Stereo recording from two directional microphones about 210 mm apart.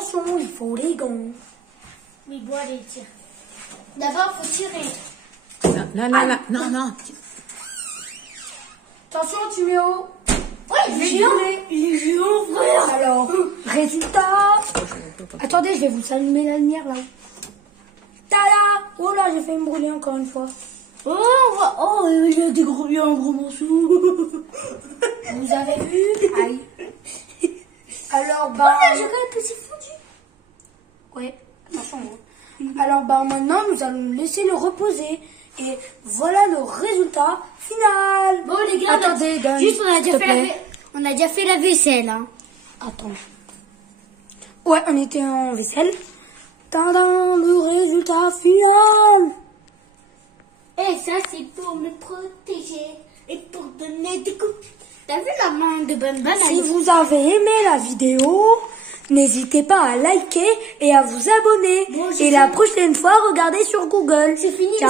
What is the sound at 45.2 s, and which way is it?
Female singing, 10° left (ahead or behind).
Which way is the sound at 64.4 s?
25° left (ahead or behind).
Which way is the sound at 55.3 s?
45° right (ahead or behind).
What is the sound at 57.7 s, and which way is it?
A woman's voice, centre (ahead or behind).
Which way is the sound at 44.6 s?
Centre (ahead or behind).